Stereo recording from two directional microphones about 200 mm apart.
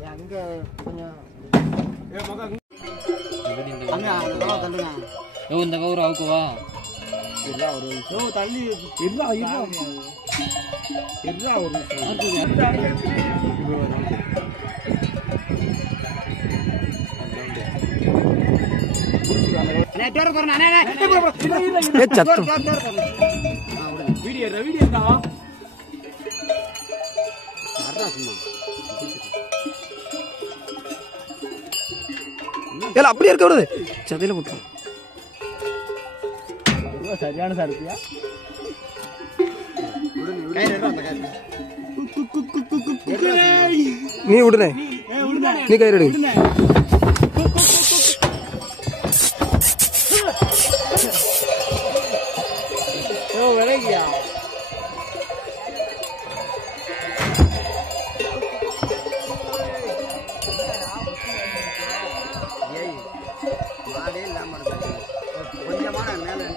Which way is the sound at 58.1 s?
45° left (ahead or behind).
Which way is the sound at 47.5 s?
10° left (ahead or behind).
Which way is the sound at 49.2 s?
Centre (ahead or behind).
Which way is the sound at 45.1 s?
35° right (ahead or behind).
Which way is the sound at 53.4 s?
45° right (ahead or behind).